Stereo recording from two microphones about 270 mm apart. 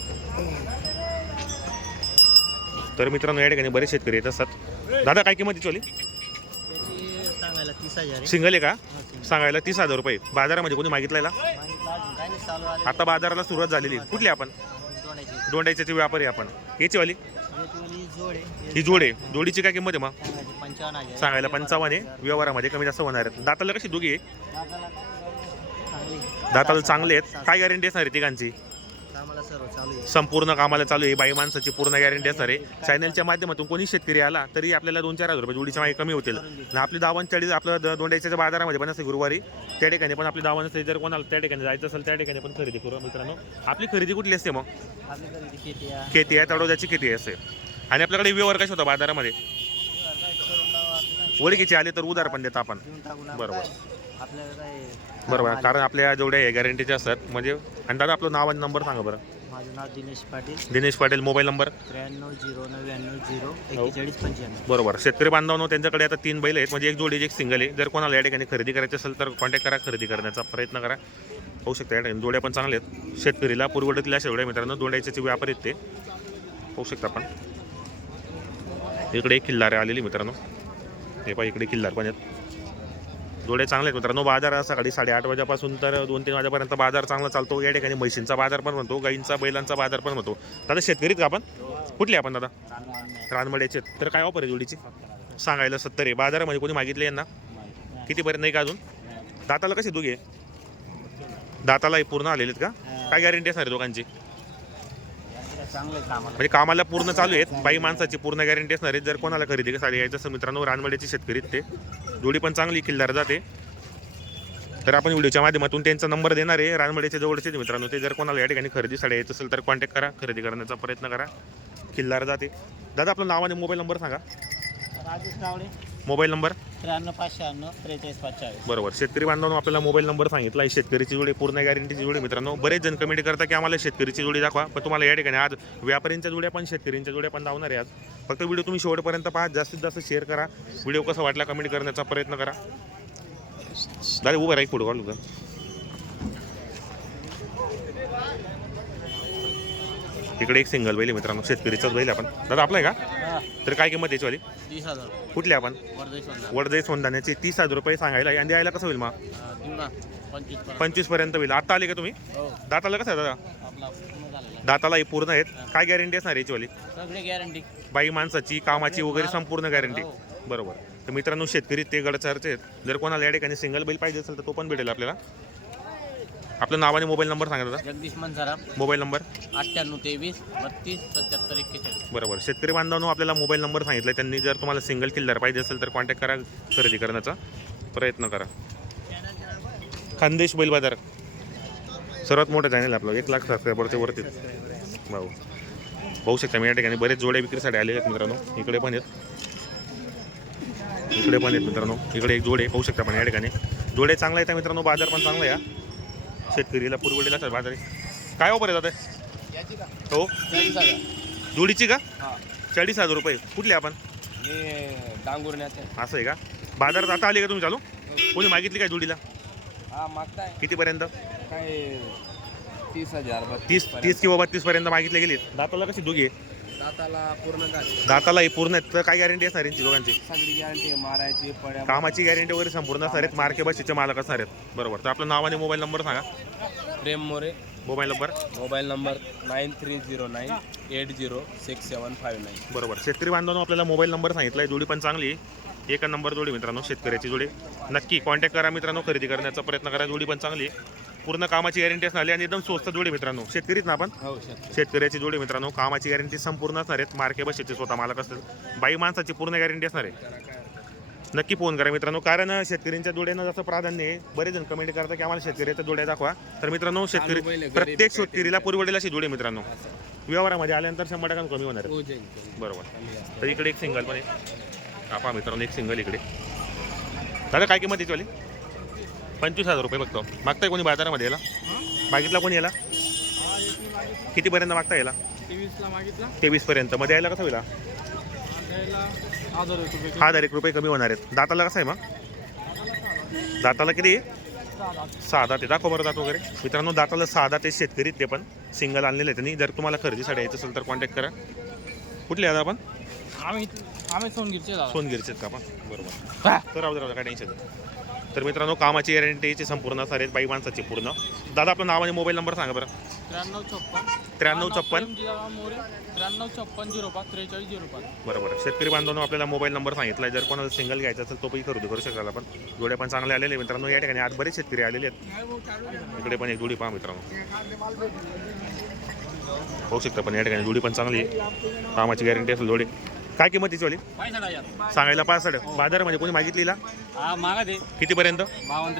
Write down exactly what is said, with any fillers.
तर मित्रांनो या ठिकाणी बरेच शेतकरी येत असतात. दादा काय किंमत चोली सांगायला तीस हजार सिंगल आहे का? सांगायला तीस हजार रुपये. बाजारामध्ये कोणी मागितलेला? आता बाजाराला सुरुवात झालेली. कुठली आपण? दोंडायचे व्यापारी आपण. याची वाली ही जोड आहे. जोडीची काय किंमत आहे मग? सांगायला पंचावन्न आहे. व्यवहारामध्ये कमी जास्त होणार आहेत. दाताला कशी दोघी आहे? दाताला चांगले आहेत. काय गॅरंटी असणार आहे तिघांची? संपूर्ण कामाला चालू आहे. बाई माणसाची पूर्ण गॅरंटी असणार आहे. चॅनलच्या माध्यमातून कोणी शेतकरी आला तरी आपल्याला दोन चार हजार रुपये जोडीच्या मागे कमी होतील. आपली दावण चाळीस आपलं दोंडायच्या बाजारामध्ये पण असते गुरुवारी. त्या ठिकाणी पण आपली दावण असते. जर कोणाला त्या ठिकाणी जायचं असेल त्या ठिकाणी पण खरेदी करू मित्रांनो. आपली खरेदी कुठली असते मग? खेती आहे. तडोद्याची खेती असते. आणि आपल्याकडे व्यवहार कसे होता बाजारामध्ये? ओळखीचे आले तर उधार पण देता आपण. बरोबर बरोबर. कारण आपल्या जेवढ्या गॅरंटीचे असतात म्हणजे. आणि दादा आपलं नाव आणि नंबर सांगा बरं. माझं नाव दिनेश पाटील. दिनेश पाटील. मोबाईल नंबर त्र्याण्णव झिरो नव्याण्णव झिरो एक्केचाळीस पंच्याण्णव. बरोबर. शेतकरी बांधवांनो त्यांच्याकडे आता तीन बैल आहेत. म्हणजे एक जोडी एक सिंगल आहे. जर कोणाला या ठिकाणी खरेदी करायची असेल तर कॉन्टॅक्ट करा. खरेदी करण्याचा प्रयत्न करा. होऊ शकता या ठिकाणी जोड्या पण चांगले आहेत. शेतकरीला पुरवठीला शेवड्या मित्रांनो दोंडायचे व्यापार आहेत ते. होऊ शकता आपण. इकडे एक किल्लार आलेली मित्रांनो. हे पहा इकडे किल्लार पण आहेत. जोडे चांगले आहेत मित्रांनो. बाजार सकाळी साडेआठ वाजेपासून तर दोन तीन वाजेपर्यंत बाजार चांगला चालतो. या ठिकाणी म्हशींचा बाजार पण म्हणतो. गाईंचा बैलांचा बाजार पण म्हणतो. दादा शेतकरीत का आपण? कुठले आपण दादा? रानमड्याचे. तर काय ऑफर आहे जोडीची? सांगायला सत्तर आहे. बाजारामध्ये कोणी मागितले यांना? कितीपर्यंत नाही का अजून? दाताला कसे दोघे? दाताला पूर्ण आलेले आहेत का? काय गॅरंटी असणार आहे दोघांची? म्हणजे कामाला पूर्ण चालू आहेत. बाई माणसाची पूर्ण गॅरंटी असणार आहे. जर कोणाला खरेदी कसा यायचं असं मित्रांनो रानमड्याची शेतकरीत ते. जोडी पण चांगली किल्लार जाते. तर आपण व्हिडिओच्या माध्यमातून त्यांचा नंबर देणार आहे. रानमड्याच्या जवळचे मित्रांनो ते. जर कोणाला या ठिकाणी खरेदीसाठी यायचं असेल तर कॉन्टॅक्ट करा. खरेदी करण्याचा प्रयत्न करा. किल्लार जाते. दादा आपलं नाव आणि मोबाईल नंबर सांगा. राजेश नावडे. मोबाईल नंबर त्र्याण्णव पाचशे शहाण्णव त्रेचाळीस पाचशे. बरोबर. शेतकरी बांधवांनो आपल्याला मोबाईल नंबर सांगितला. शेतकरीची जोडी पूर्ण गॅरंटीची जोडी मित्रांनो. बरेच जण कमेंट करता की आम्हाला शेतकरीची जोडी दाखवा. पण तुम्हाला या ठिकाणी आज व्यापाऱ्यांच्या जोड्या पण शेतकऱ्यांच्या जोड्या पण धावणार आहे आज. फक्त व्हिडिओ तुम्ही शेवटपर्यंत पहा. जास्तीत जास्त शेअर करा. व्हिडिओ कसा वाटला कमेंट करण्याचा प्रयत्न करा. दादा उभं राहा. फोटो काढू का? इकडे एक सिंगल बैल मित्रांनो. शेतकरीचाच बैल आपण. दादा आपला आहे का? तर काय किंमत याची वाली? तीस हजार. कुठली आपण? वडजाई सोंदाण्याची. तीस हजार रुपये सांगायला. आणि द्यायला कसं होईल मग? पंचवीस पर्यंत होईल. आता आले का तुम्ही? दाताला कसं आहे दादा? दाताला ही पूर्ण आहेत. काय गॅरंटी असणार याची वाली? सगळी गॅरंटी. बाई माणसाची कामाची वगैरे संपूर्ण गॅरंटी. बरोबर. तर मित्रांनो शेतकरी ते गडचारचे आहेत. जर कोणाला या ठिकाणी सिंगल बैल पाहिजे असेल तर तो पण भेटेल आपल्याला. आपलं नाव आणि मोबाईल नंबर सांगा दादा. जगदीश मनसाराम. मोबाईल नंबर अठ्ठ्याण्णव तेवीस बत्तीस सत्याहत्तर एक्केचाळीस. बरोबर. शेतकरी बांधवांनो आपल्याला मोबाईल नंबर सांगितला, त्यांनी जर तुम्हाला सिंगल किल्लर पाहिजे असेल तर कॉन्टॅक्ट करा, खरेदी करण्याचा प्रयत्न करा. खानदेश बैल बाजार सर्वात मोठं चॅनल आपलं, एक लाख सबस्क्रायबरच्या वरती भाऊ. पाहू शकता मी या ठिकाणी बरेच जोड्या विक्रीसाठी आलेले आहेत मित्रांनो. इकडे पण आहेत, इकडे पण आहेत मित्रांनो. इकडे एक जोडे पाहू शकता पण या ठिकाणी जोडे चांगला आहेत मित्रांनो. बाजार पण चांगला आहे. शेतकरीला पुरवडेला असतात बाजारी. काय ऑफर आहे दादा? हो जोडीची का? चाळीस हजार रुपये. कुठले आपण? असं आहे का? बाजारात आता आली का तुम्ही चालू? कोणी मागितली काय जोडीला? कितीपर्यंत? तीस हजार तीस तीस किंवा बत्तीस पर्यंत मागितले गेले. दाताला कशी दोघी? दाताला पूर्ण दाताला ही पूर्ण आहेत. तर काय गॅरंटी असणार यांची दोघांची? सगळी गॅरंटी मारायची कामाची गॅरंटी वगैरे संपूर्ण असणार आहेत. मार्के बशीचे मालक असणार आहेत. बरोबर. तर आपलं नाव आणि मोबाईल नंबर सांगा. प्रेम More. Mobile number mobile number nine three zero nine eight zero six सेवन फाईव्ह नाईन. बरोबर. शेतकरी बांधवांनो आपल्याला मोबाईल नंबर सांगितला आहे. जोडी पण चांगली एक नंबर जोडी मित्रांनो. शेतकऱ्याची जोडी नक्की कॉन्टॅक्ट करा मित्रांनो, खरेदी करण्याचा प्रयत्न करा. जोडी पण चांगली पूर्ण कामाची गॅरंटी असणार आणि एकदम स्वस्त जोडी मित्रांनो. शेतकरीच ना आपण? शेतकऱ्याची जोडी मित्रांनो. कामाची गॅरंटी संपूर्ण असणार आहेत. मार्के बशीचे स्वतः मालक असतात. बाई माणसाची पूर्ण गॅरंटी असणार आहे. नक्की फोन करा मित्रांनो, कारण शेतकऱ्यांच्या जोड्यांना जसं प्राधान्य आहे. बरेच जण कमेंट करतात की आम्हाला शेतकऱ्याच्या जोड्या दाखवा. तर मित्रांनो शेतकरी प्रत्येक शेतकरीला पुरवडेला अशी जोडी मित्रांनो. व्यवहारामध्ये आल्यानंतर शंभर टक्का कमी होणार आहे. बरोबर. तर इकडे एक सिंगल पण आहे. आपा मित्रांनो एक सिंगल इकडे. दादा काय किंमत याची वाली? पंचवीस हजार रुपये बघतो. मागताय कोणी बाजारामध्ये याला? मागितला कोणी याला? कितीपर्यंत मागता याला? तेवीसला मागितला. तेवीस पर्यंत. मध्ये यायला कसं होईल? हजार एक रुपये कमी होणार आहेत. दाताला कसं आहे मग? दाताला किती? सहा दात आहे. दाखव बरं दात वगैरे मित्रांनो. दाताला सहा दात आहे. शेतकरी ते पण सिंगल आणलेले आहेत त्यांनी. जर तुम्हाला खरेदीसाठी यायचं असेल तर कॉन्टॅक्ट करा. कुठले आहेत आपण? आम्ही आम्ही सोनगिरचे सोनगिरचे का आपण? बरोबर. तर राहू दे, काय टेन्शन. तर मित्रांनो कामाची गॅरंटीची संपूर्ण असणार आहेत. बाई माणसाची पूर्ण. दादा आपलं नाव आणि मोबाईल नंबर सांगा बरं. त्र्याण्णव छप्पन त्र्याण्णव छप्पन त्र्याण्णव छप्पन झिरो पाच त्रेचाळीस झिरो पाच. बरोबर. शेतकरी बांधवांनो आपल्याला मोबाईल नंबर सांगितला. जर कोणाला सिंगल घ्यायचा असेल तो पण खरेदी करू शकाल आपण. जोड्या पण चांगले आलेले मित्रांनो. या ठिकाणी आज बरेच शेतकरी आलेले आहेत. इकडे पण एक जोडी पहा मित्रांनो. होऊ शकतं पण या ठिकाणी जोडी पण चांगली आहे. कामाची गॅरंटी असेल जोडी. काय किंमतीची वाली? सांगायला पासष्ट. बाजारामध्ये कोणी मागितलीला? कितीपर्यंत?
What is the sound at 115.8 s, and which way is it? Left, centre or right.
Speech, centre.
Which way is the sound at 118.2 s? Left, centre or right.
Right.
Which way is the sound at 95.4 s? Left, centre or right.
Centre.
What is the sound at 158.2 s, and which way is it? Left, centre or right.
Speech, centre.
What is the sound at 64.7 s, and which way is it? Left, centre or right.
A man's voice, centre.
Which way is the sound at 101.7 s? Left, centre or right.
Centre.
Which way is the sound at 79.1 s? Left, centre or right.
Centre.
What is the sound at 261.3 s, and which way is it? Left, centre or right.
Speech, centre.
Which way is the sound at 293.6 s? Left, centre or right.
Centre.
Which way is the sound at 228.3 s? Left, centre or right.
Centre.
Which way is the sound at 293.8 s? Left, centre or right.
Centre.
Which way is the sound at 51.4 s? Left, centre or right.
Centre.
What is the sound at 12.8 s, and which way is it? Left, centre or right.
Speech, centre.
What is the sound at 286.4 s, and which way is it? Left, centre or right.
Speech, centre.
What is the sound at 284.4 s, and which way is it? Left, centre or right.
Speech, centre.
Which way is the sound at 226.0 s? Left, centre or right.
Centre.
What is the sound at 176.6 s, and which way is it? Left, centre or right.
A man's voice, centre.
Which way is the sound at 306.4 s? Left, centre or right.
Centre.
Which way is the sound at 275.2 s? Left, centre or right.
Centre.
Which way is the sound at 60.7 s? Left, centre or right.
Centre.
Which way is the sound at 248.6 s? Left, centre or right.
Centre.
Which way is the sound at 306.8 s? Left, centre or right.
Centre.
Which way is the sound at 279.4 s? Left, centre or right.
Centre.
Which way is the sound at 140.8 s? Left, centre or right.
Centre.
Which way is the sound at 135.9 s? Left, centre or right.
Centre.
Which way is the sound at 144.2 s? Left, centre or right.
Centre.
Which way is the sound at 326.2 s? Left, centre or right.
Centre.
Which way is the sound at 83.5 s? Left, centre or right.
Centre.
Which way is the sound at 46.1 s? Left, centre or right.
Centre.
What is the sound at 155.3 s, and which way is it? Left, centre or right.
A man's voice, centre.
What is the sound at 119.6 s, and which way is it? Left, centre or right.
Speech, centre.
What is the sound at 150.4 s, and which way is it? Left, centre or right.
A man's voice, centre.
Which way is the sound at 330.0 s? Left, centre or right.
Centre.